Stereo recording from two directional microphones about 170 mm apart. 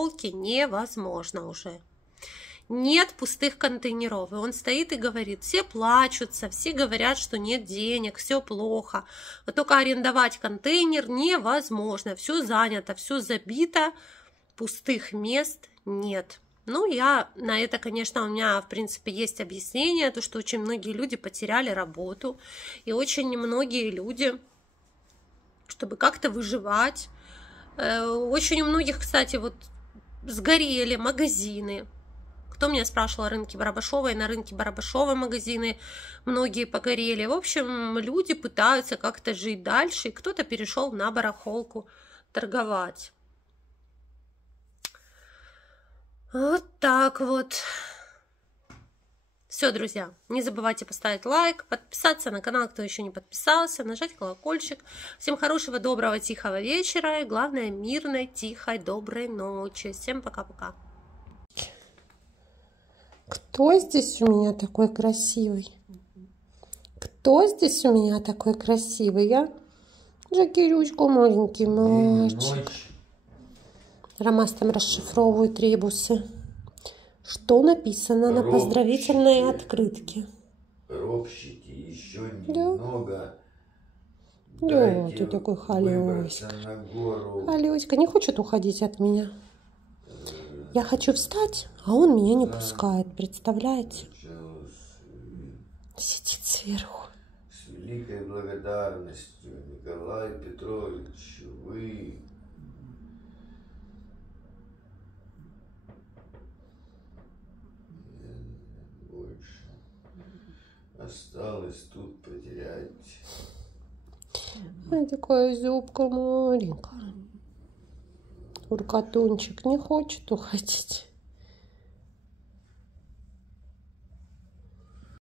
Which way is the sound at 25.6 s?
Centre (ahead or behind).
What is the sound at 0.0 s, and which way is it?
Speech, centre (ahead or behind).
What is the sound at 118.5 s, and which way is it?
Speech, 30° right (ahead or behind).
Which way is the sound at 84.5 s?
40° right (ahead or behind).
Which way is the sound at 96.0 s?
30° right (ahead or behind).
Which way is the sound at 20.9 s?
Centre (ahead or behind).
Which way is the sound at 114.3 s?
30° right (ahead or behind).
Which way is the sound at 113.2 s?
30° right (ahead or behind).